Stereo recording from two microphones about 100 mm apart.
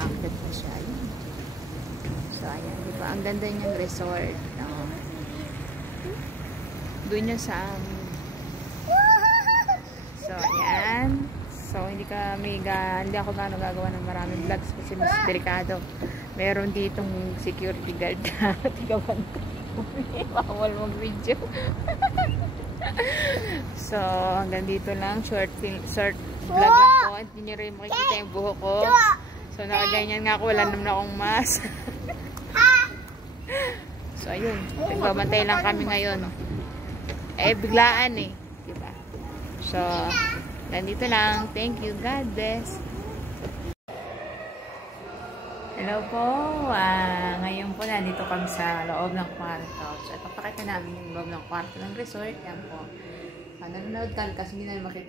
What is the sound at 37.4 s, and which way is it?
Speech, 30° left (ahead or behind).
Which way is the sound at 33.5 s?
25° left (ahead or behind).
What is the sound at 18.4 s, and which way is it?
Speech, 20° left (ahead or behind).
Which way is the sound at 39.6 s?
25° left (ahead or behind).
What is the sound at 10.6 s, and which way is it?
Cat, 25° left (ahead or behind).